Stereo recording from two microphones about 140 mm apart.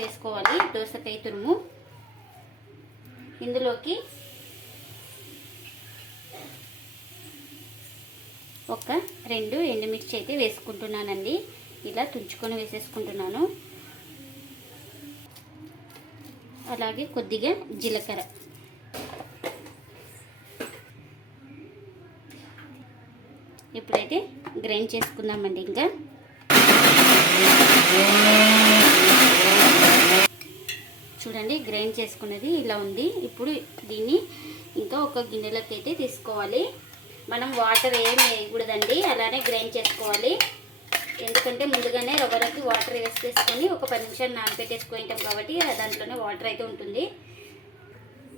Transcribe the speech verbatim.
వేసుకోవాలి దోసకాయ తురుము. ఇందులోకి ఒక రెండు ఎండుమిర్చి అయితే వేసుకుంటున్నానండి. ఇలా తుంచుకొని వేసేసుకుంటున్నాను. అలాగే కొద్దిగా జీలకర్ర, ఇప్పుడైతే గ్రైండ్ చేసుకుందామండి. ఇంకా చూడండి గ్రైండ్ చేసుకున్నది ఇలా ఉంది. ఇప్పుడు దీన్ని ఇంకా ఒక గిన్నెలోకి అయితే తీసుకోవాలి. మనం వాటర్ ఏమి వేయకూడదండి, అలానే గ్రైండ్ చేసుకోవాలి. ఎందుకంటే ముందుగానే రవ్వలోకి వాటర్ వేసేసుకొని ఒక పది నిమిషాలు నానబెట్టేసుకుంటాం కాబట్టి దాంట్లోనే వాటర్ అయితే ఉంటుంది.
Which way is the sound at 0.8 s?
25° right (ahead or behind).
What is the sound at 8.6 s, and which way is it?
A woman's voice, 15° right (ahead or behind).